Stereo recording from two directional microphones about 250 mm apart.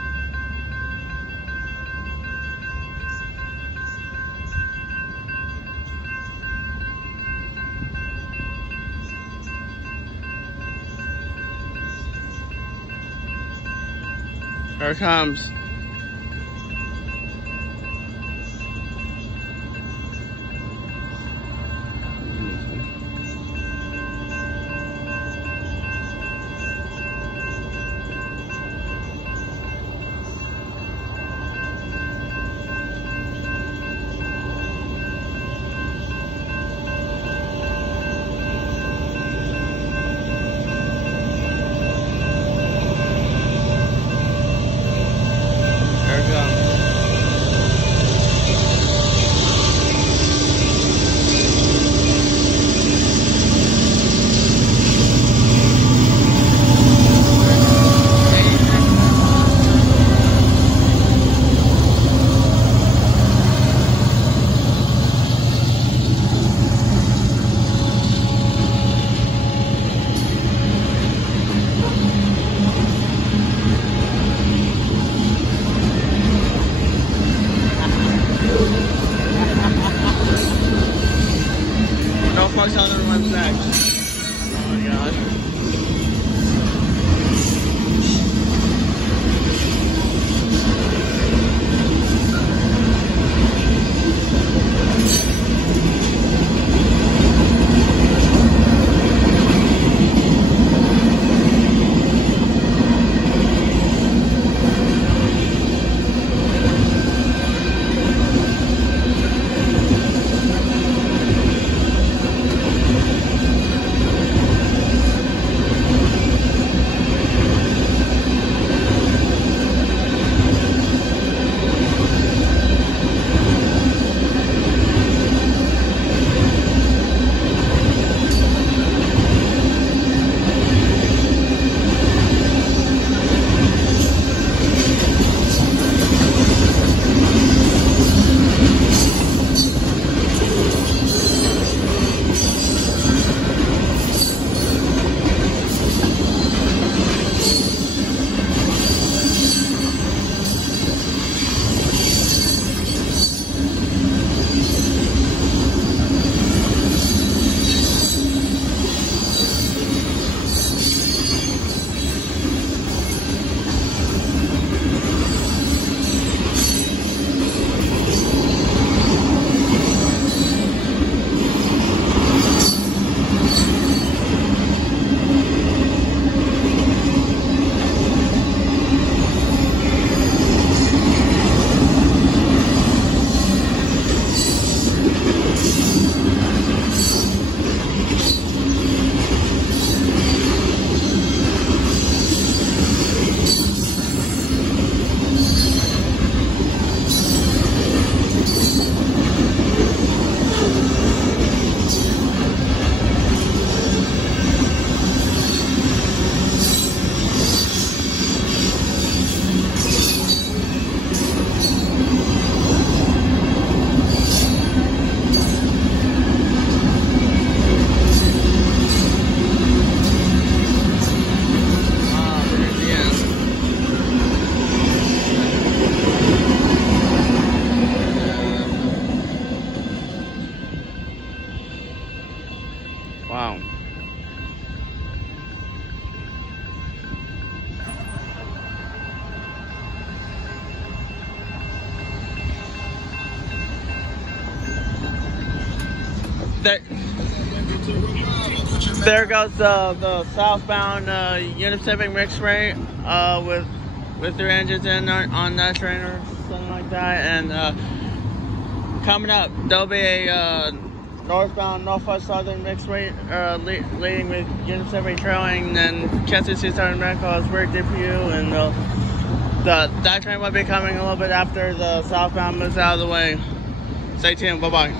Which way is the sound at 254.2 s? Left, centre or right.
Centre.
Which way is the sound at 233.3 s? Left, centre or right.
Centre.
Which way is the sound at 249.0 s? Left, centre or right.
Centre.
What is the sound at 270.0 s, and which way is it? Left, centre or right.
Speech, centre.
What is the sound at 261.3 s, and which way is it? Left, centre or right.
Speech, centre.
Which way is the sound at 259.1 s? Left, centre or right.
Centre.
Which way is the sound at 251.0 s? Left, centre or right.
Centre.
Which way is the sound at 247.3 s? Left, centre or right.
Left.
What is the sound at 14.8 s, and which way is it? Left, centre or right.
Speech, centre.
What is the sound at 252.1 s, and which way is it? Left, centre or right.
Speech, centre.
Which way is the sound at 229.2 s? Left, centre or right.
Centre.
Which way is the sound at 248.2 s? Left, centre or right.
Left.